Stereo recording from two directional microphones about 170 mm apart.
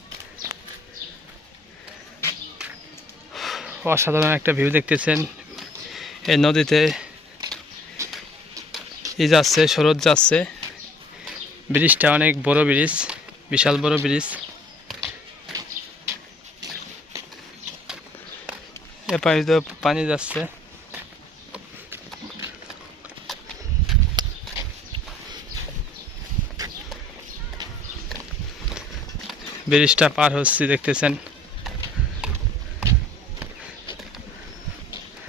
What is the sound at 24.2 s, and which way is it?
Horse, 25° right (ahead or behind).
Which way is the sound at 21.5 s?
15° right (ahead or behind).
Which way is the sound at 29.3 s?
5° right (ahead or behind).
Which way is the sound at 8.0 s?
15° right (ahead or behind).